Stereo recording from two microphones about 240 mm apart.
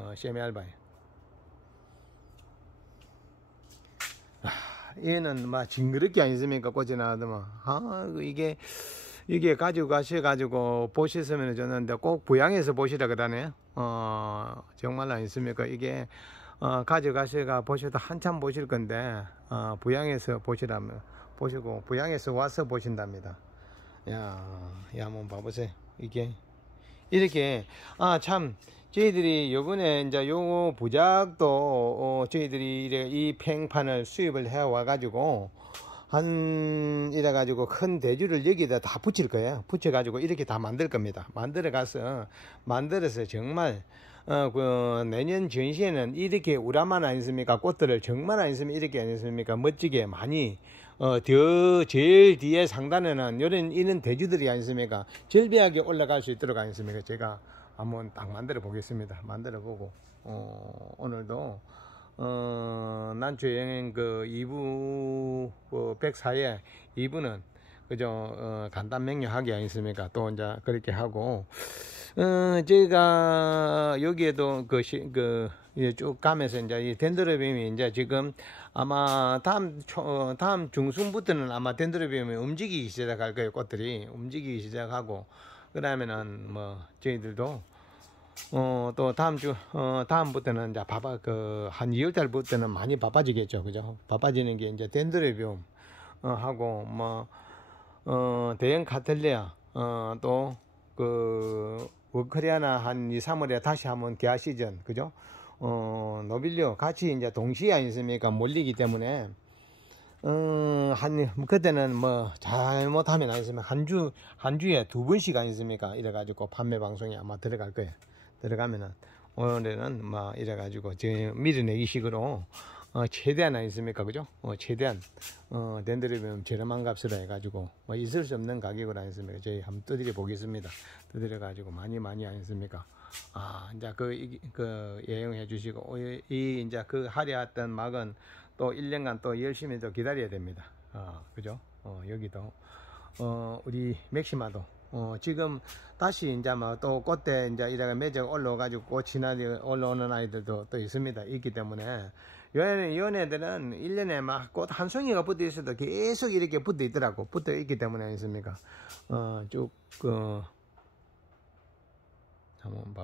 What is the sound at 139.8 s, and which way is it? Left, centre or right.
Speech, centre.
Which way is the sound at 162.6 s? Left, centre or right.
Centre.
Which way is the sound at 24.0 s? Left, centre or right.
Centre.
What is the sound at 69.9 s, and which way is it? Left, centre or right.
Speech, centre.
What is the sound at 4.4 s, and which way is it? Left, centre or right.
Speech, centre.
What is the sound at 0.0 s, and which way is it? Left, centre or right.
Speech, centre.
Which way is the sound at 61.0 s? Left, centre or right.
Centre.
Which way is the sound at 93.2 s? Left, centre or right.
Right.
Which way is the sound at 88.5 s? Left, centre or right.
Centre.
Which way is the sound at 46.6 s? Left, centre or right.
Centre.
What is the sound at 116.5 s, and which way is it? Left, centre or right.
Speech, centre.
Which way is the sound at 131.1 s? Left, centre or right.
Centre.